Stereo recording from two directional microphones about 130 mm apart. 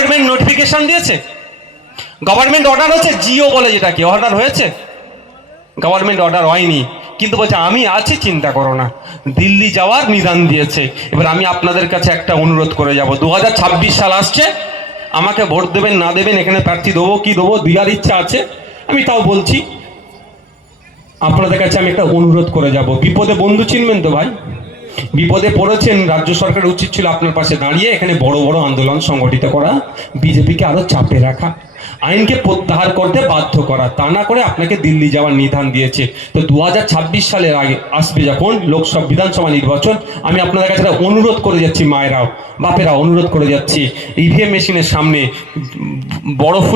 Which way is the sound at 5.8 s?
50° right (ahead or behind).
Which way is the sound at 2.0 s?
50° right (ahead or behind).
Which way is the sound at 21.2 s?
55° right (ahead or behind).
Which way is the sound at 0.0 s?
55° right (ahead or behind).